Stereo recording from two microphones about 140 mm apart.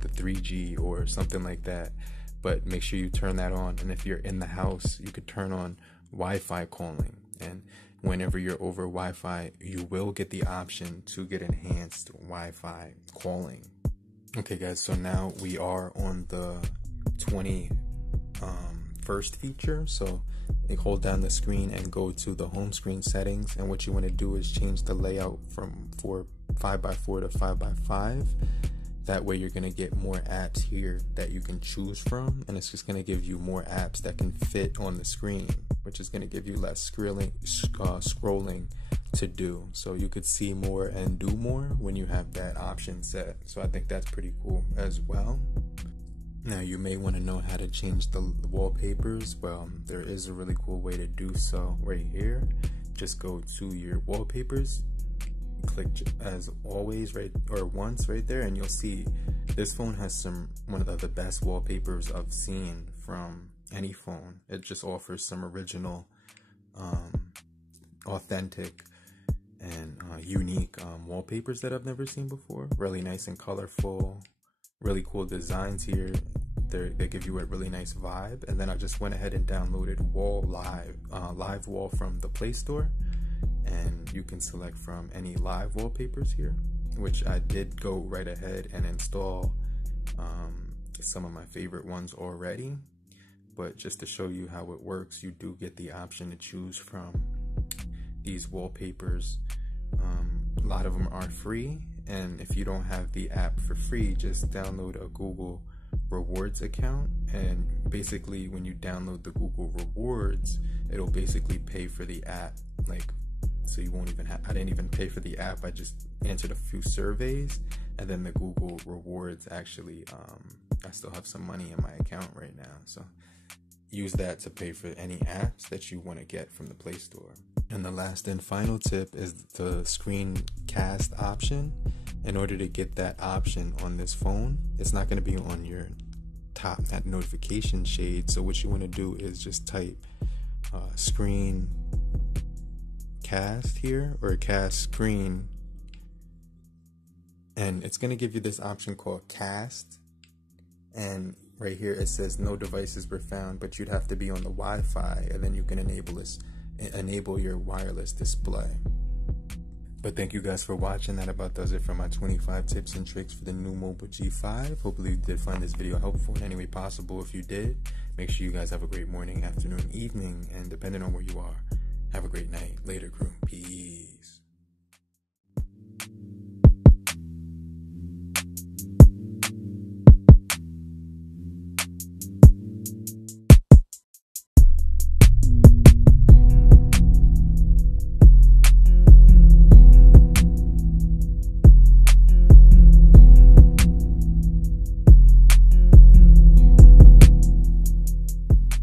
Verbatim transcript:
the three G or something like that. But make sure you turn that on. And if you're in the house, you could turn on Wi-Fi calling. And whenever you're over Wi-Fi, you will get the option to get enhanced Wi-Fi calling. Okay guys, so now we are on the twenty um, first feature. So you hold down the screen and go to the home screen settings, and what you want to do is change the layout from four five by four to five by five. That way you're going to get more apps here that you can choose from, and it's just going to give you more apps that can fit on the screen, which is going to give you less scrolling, uh, scrolling to do. So you could see more and do more when you have that option set. So I think that's pretty cool as well. Now you may want to know how to change the wallpapers. Well, there is a really cool way to do so right here. Just go to your wallpapers, click as always right or once right there, and you'll see this phone has some one of the best wallpapers I've seen from any phone. It just offers some original, um, authentic, and uh, unique um, wallpapers that I've never seen before. Really nice and colorful, really cool designs here. They're, they give you a really nice vibe. And then I just went ahead and downloaded Wall Live, uh, Live Wall from the Play Store, and you can select from any live wallpapers here, which I did go right ahead and install um, some of my favorite ones already. But just to show you how it works, you do get the option to choose from these wallpapers. Um, a lot of them are free, and if you don't have the app for free, just download a Google Rewards account, and basically when you download the Google Rewards, it'll basically pay for the app. Like, so you won't even have, I didn't even pay for the app, I just answered a few surveys, and then the Google Rewards actually, um, I still have some money in my account right now, so use that to pay for any apps that you want to get from the Play Store. And the last and final tip is the screencast option. In order to get that option on this phone, it's not going to be on your top that notification shade. So what you want to do is just type uh, screen cast here, or cast screen, and it's going to give you this option called cast. And right here it says no devices were found, but you'd have to be on the Wi-Fi, and then you can enable this enable your wireless display. But thank you guys for watching. That about does it for my twenty-five tips and tricks for the new Mobo G five. Hopefully you did find this video helpful in any way possible. If you did, make sure you guys have a great morning, afternoon, evening, and depending on where you are, have a great night. Later, crew. Peace.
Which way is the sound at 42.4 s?
20° left (ahead or behind).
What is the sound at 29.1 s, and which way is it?
Speech, 40° left (ahead or behind).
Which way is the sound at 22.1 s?
40° left (ahead or behind).